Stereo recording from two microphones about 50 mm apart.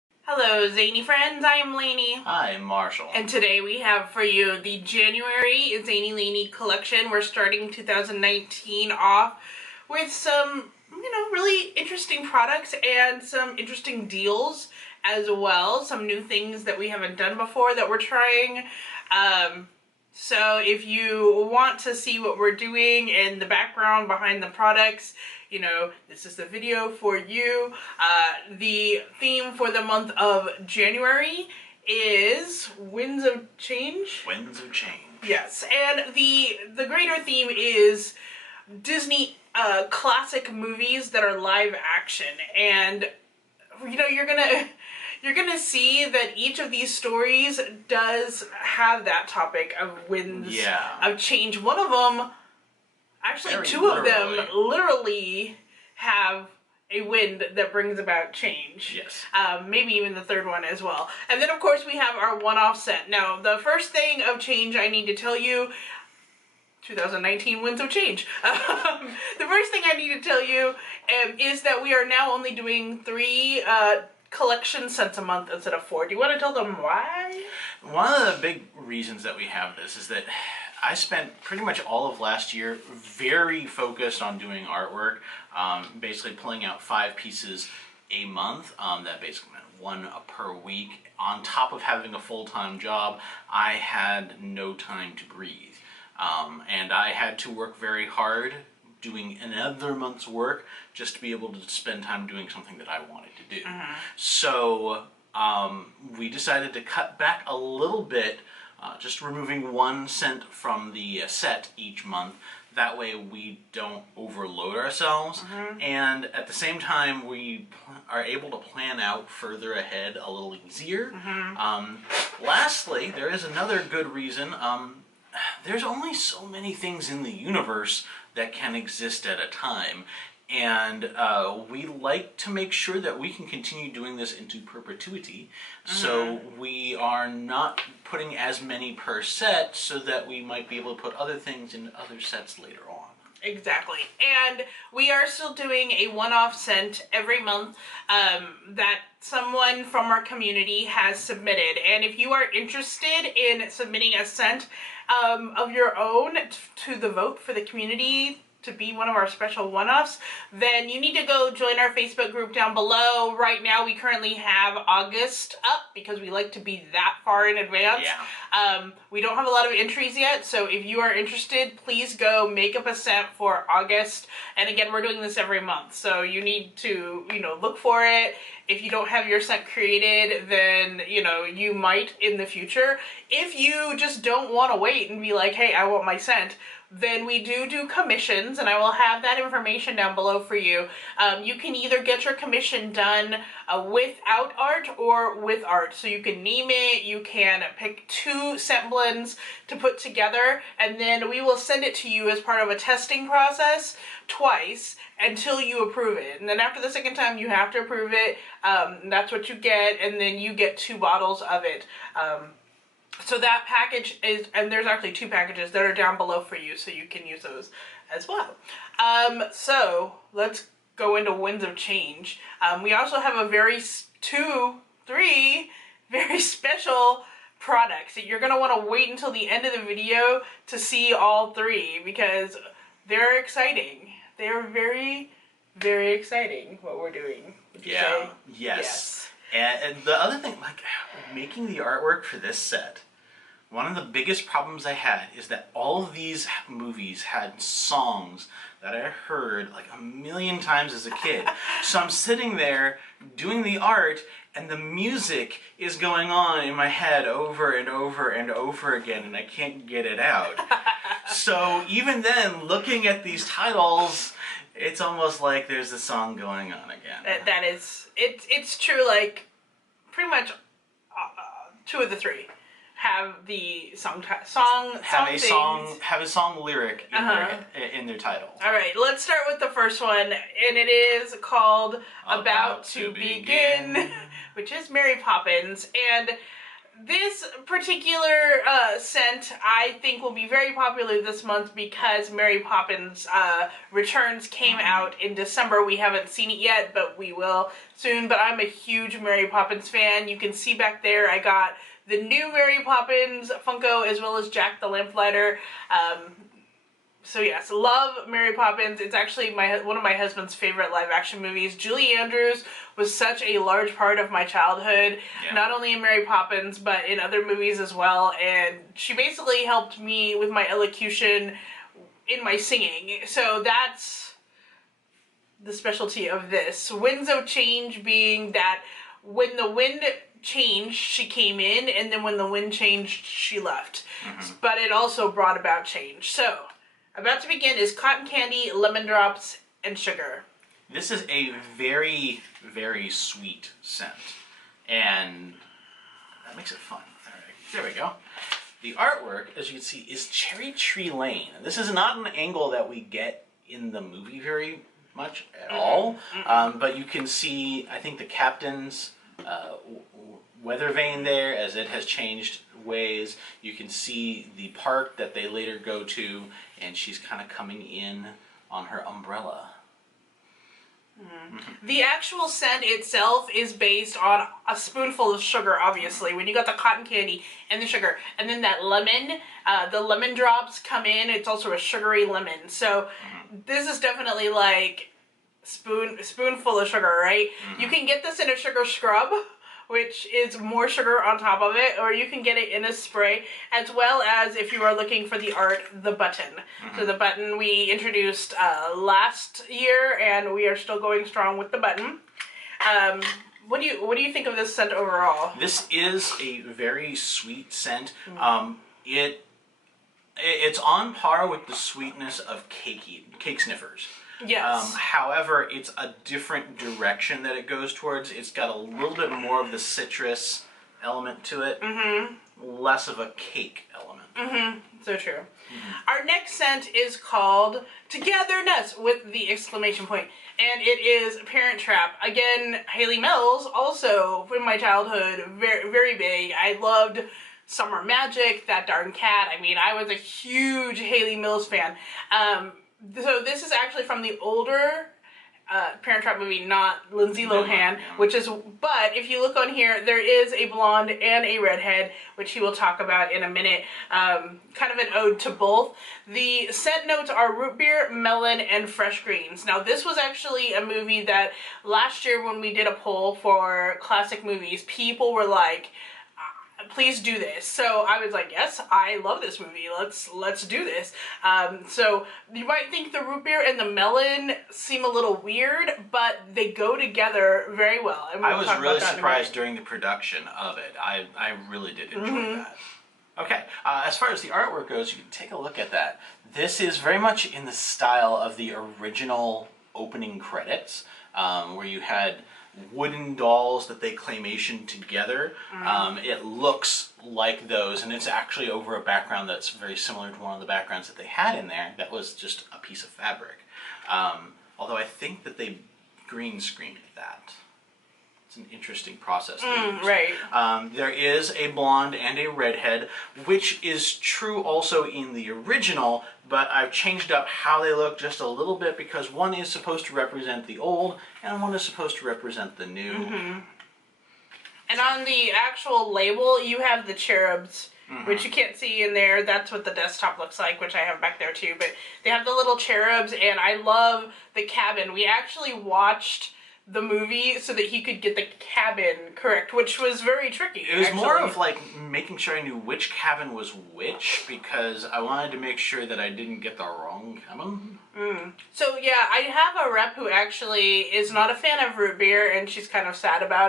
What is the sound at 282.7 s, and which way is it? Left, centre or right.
Speech, centre.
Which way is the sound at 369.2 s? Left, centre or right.
Right.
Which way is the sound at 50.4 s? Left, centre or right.
Right.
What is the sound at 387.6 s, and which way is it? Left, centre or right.
Speech, centre.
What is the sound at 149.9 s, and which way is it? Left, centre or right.
Speech, centre.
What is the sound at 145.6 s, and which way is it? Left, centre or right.
Speech, centre.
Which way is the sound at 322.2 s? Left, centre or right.
Centre.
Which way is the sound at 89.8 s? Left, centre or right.
Centre.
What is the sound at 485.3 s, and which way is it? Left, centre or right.
Speech, right.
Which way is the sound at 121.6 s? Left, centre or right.
Centre.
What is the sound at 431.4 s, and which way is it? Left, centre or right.
Speech, centre.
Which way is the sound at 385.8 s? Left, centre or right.
Centre.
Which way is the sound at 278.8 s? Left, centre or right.
Centre.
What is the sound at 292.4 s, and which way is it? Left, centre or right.
Speech, centre.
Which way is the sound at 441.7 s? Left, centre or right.
Centre.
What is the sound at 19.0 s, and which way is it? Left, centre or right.
Speech, centre.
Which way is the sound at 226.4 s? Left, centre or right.
Centre.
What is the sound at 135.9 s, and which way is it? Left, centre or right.
Speech, centre.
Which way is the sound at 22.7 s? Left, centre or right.
Centre.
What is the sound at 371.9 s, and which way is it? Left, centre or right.
Speech, centre.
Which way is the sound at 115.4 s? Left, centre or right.
Centre.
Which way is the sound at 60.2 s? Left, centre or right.
Centre.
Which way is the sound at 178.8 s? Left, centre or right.
Centre.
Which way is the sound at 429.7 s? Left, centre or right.
Centre.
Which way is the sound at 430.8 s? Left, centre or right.
Centre.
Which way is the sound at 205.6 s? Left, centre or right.
Centre.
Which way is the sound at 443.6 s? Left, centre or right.
Centre.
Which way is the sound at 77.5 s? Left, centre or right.
Centre.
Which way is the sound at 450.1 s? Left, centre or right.
Centre.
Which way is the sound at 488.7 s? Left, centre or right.
Centre.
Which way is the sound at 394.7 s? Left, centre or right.
Centre.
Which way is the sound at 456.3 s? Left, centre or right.
Centre.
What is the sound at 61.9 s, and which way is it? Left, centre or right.
Speech, centre.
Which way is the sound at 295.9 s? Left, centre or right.
Centre.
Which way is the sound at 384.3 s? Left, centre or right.
Centre.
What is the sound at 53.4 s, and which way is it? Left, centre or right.
A man's voice, centre.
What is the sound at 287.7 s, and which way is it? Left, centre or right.
Speech, centre.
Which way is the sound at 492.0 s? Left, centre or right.
Centre.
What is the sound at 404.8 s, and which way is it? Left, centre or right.
Speech, centre.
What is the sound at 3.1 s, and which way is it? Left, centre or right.
Speech, centre.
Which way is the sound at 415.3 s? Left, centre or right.
Centre.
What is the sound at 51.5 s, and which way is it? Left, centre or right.
Speech, centre.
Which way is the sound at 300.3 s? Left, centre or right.
Centre.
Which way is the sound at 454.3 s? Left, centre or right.
Centre.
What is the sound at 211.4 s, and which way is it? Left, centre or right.
Speech, centre.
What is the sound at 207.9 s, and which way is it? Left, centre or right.
Speech, centre.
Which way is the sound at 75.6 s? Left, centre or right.
Centre.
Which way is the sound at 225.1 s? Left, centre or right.
Centre.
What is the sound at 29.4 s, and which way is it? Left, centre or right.
Speech, centre.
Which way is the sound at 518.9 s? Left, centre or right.
Centre.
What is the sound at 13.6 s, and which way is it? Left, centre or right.
Speech, centre.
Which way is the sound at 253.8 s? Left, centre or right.
Right.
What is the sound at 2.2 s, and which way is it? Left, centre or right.
Speech, right.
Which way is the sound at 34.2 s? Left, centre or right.
Centre.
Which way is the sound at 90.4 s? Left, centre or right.
Right.